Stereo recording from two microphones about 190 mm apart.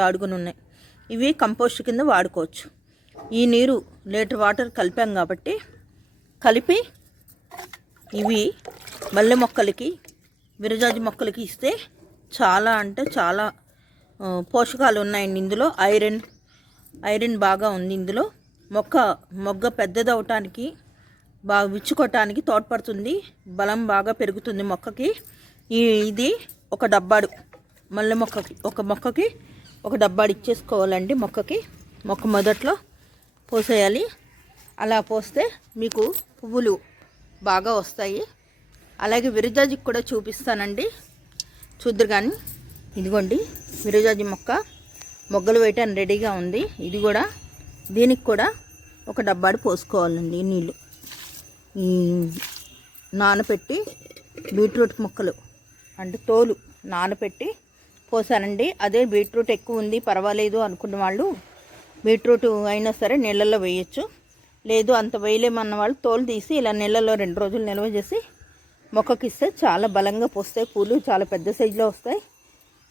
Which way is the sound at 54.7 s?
20° left (ahead or behind).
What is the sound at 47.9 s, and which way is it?
A woman's voice, 10° left (ahead or behind).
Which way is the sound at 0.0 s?
5° left (ahead or behind).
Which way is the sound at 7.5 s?
20° right (ahead or behind).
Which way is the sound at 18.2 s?
Centre (ahead or behind).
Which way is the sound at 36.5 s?
10° left (ahead or behind).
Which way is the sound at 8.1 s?
Centre (ahead or behind).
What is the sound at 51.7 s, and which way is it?
A woman's voice, 15° left (ahead or behind).